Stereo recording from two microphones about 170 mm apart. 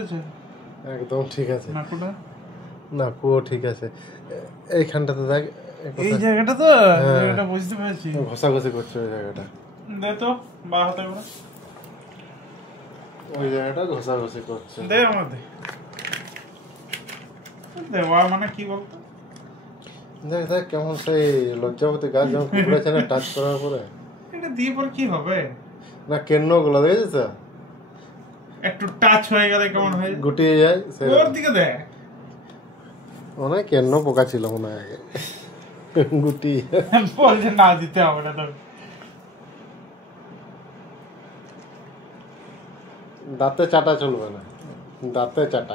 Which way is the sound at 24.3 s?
40° right (ahead or behind).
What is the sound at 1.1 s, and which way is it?
Speech, 30° left (ahead or behind).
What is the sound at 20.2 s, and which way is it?
Speech, 25° left (ahead or behind).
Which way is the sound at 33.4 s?
30° left (ahead or behind).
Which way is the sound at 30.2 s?
35° left (ahead or behind).